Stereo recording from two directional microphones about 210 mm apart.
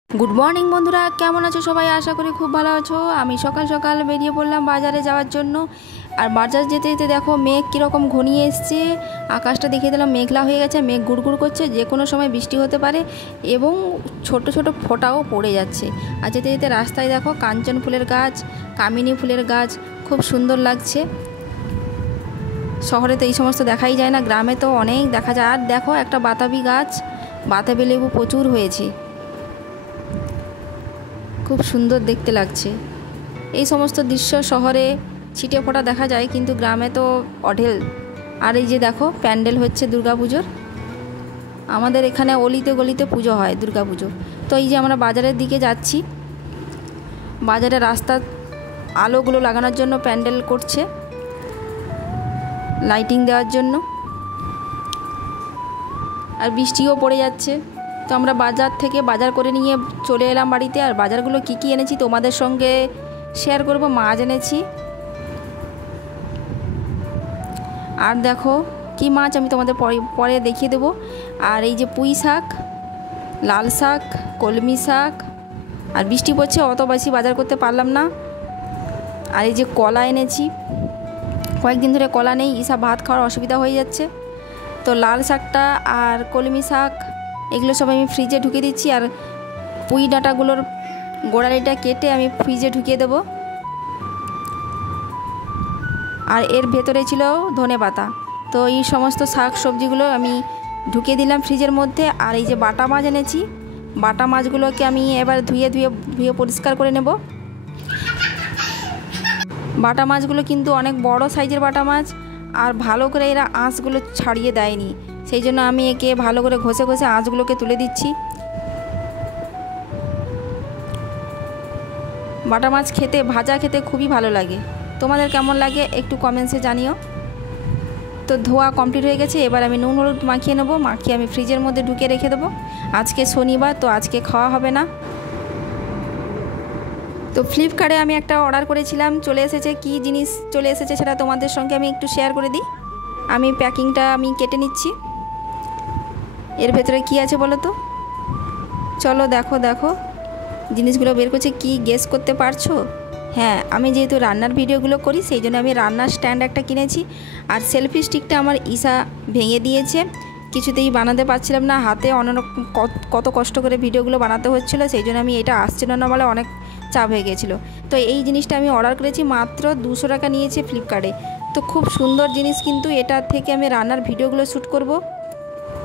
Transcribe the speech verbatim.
Good morning बंधुरा केमन आछो सबाई आशा करी खूब भालो आछो। आमी सकाल सकाल बेरिये पड़लाम बाजारे जाওয়ার জন্য। আর বাজার যেতে যেতে দেখো মেঘ কীরকম ঘনিয়ে এসছে, আকাশটা দেখিয়ে দিলাম মেঘলা হয়ে গেছে, মেঘ গুড়গুড় করছে, যে কোনো সময় বৃষ্টি হতে পারে এবং ছোট ছোট ফোঁটাও পড়ে যাচ্ছে। আর যেতে যেতে রাস্তায় দেখো কাঞ্চন ফুলের গাছ, কামিনী ফুলের গাছ খুব সুন্দর লাগছে। শহরে তো এই সমস্ত দেখাই যায় না, গ্রামে তো অনেক দেখা যায়। আর দেখো একটা বাতাবি গাছ, বাতাবি লেবু প্রচুর হয়েছে, খুব সুন্দর দেখতে লাগছে। এই সমস্ত দৃশ্য শহরে ছিটে ফোটা দেখা যায়, কিন্তু গ্রামে তো অঢেল। আর এই যে দেখো প্যান্ডেল হচ্ছে দুর্গাপুজোর, আমাদের এখানে অলিতে গলিতে পুজো হয় দুর্গাপুজো। তো এই যে আমরা বাজারের দিকে যাচ্ছি, বাজারে রাস্তার আলোগুলো লাগানোর জন্য প্যান্ডেল করছে, লাইটিং দেওয়ার জন্য। আর বৃষ্টিও পড়ে যাচ্ছে। তো আমরা বাজার থেকে বাজার করে নিয়ে চলে এলাম বাড়িতে। আর বাজারগুলো কী কী এনেছি তোমাদের সঙ্গে শেয়ার করব। মাছ এনেছি, আর দেখো কি মাছ আমি তোমাদের পরে পরে দেখিয়ে দেবো। আর এই যে পুঁই শাক, লাল শাক, কলমি শাক। আর বৃষ্টি পড়ছে, অত বেশি বাজার করতে পারলাম না। আর এই যে কলা এনেছি, কয়েকদিন ধরে কলা নেই, ইসা ভাত খাওয়ার অসুবিধা হয়ে যাচ্ছে। তো লাল শাকটা আর কলমি শাক এগুলো সব আমি ফ্রিজে ঢুকিয়ে দিচ্ছি। আর পুঁই ডাঁটাগুলোর গোড়ালিটা কেটে আমি ফ্রিজে ঢুকিয়ে দেব। আর এর ভেতরে ছিল ধনেপাতা। তো এই সমস্ত শাক সবজিগুলো আমি ঢুকিয়ে দিলাম ফ্রিজের মধ্যে। আর এই যে বাটা মাছ এনেছি, বাটা মাছগুলোকে আমি এবার ধুয়ে ধুয়ে ধুয়ে পরিষ্কার করে নেব। বাটা মাছগুলো কিন্তু অনেক বড় সাইজের বাটা মাছ, আর ভালো করে এরা আঁশগুলো ছাড়িয়ে দেয়নি, সেই জন্য আমি একে ভালো করে ঘষে ঘষে আঁশগুলোকে তুলে দিচ্ছি। বাটা মাছ খেতে, ভাজা খেতে খুবই ভালো লাগে। তোমাদের কেমন লাগে একটু কমেন্টসে জানিও। তো ধোয়া কমপ্লিট হয়ে গেছে, এবার আমি নুন হলুদ মাখিয়ে নেবো, মাখিয়ে আমি ফ্রিজের মধ্যে ঢুকে রেখে দেবো। আজকে শনিবার, তো আজকে খাওয়া হবে না। তো ফ্লিপকার্টে আমি একটা অর্ডার করেছিলাম, চলে এসেছে। কি জিনিস চলে এসেছে সেটা তোমাদের সঙ্গে আমি একটু শেয়ার করে দিই। আমি প্যাকিংটা আমি কেটে নিচ্ছি। এর ভেতরে কি আছে বলো তো? চলো দেখো দেখো জিনিসগুলো বের করছে। কি গেস করতে পারছো? হ্যাঁ, আমি যেহেতু রান্নার ভিডিওগুলো করি সেই জন্য আমি রান্নার স্ট্যান্ড একটা কিনেছি। আর সেলফি স্টিকটা আমার ইসা ভেঙে দিয়েছে, কিছুতেই বানাতে পারছিলাম না, হাতে অনেক কত কষ্ট করে ভিডিওগুলো বানাতে হচ্ছিলো, সেই জন্য আমি এটা আসছিল না বলে অনেক চাপ হয়ে গেছিলো। তো এই জিনিসটা আমি অর্ডার করেছি, মাত্র দুশো টাকা নিয়েছে ফ্লিপকার্টে। তো খুব সুন্দর জিনিস, কিন্তু এটা থেকে আমি রান্নার ভিডিওগুলো শ্যুট করব।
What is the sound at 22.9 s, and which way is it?
Speech, 50° left (ahead or behind).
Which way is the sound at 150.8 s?
50° left (ahead or behind).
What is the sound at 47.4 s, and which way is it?
Speech, 55° left (ahead or behind).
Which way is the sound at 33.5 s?
45° left (ahead or behind).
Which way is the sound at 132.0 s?
50° left (ahead or behind).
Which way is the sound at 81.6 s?
50° left (ahead or behind).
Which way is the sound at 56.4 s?
45° left (ahead or behind).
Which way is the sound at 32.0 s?
50° left (ahead or behind).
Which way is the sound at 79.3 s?
50° left (ahead or behind).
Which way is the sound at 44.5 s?
50° left (ahead or behind).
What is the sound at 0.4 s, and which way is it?
Speech, 50° left (ahead or behind).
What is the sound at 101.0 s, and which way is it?
Speech, 50° left (ahead or behind).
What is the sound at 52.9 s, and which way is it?
Speech, 55° left (ahead or behind).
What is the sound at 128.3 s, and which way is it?
A woman's voice, 50° left (ahead or behind).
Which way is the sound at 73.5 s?
50° left (ahead or behind).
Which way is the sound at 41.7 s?
50° left (ahead or behind).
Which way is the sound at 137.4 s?
45° left (ahead or behind).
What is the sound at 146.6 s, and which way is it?
A woman's voice, 50° left (ahead or behind).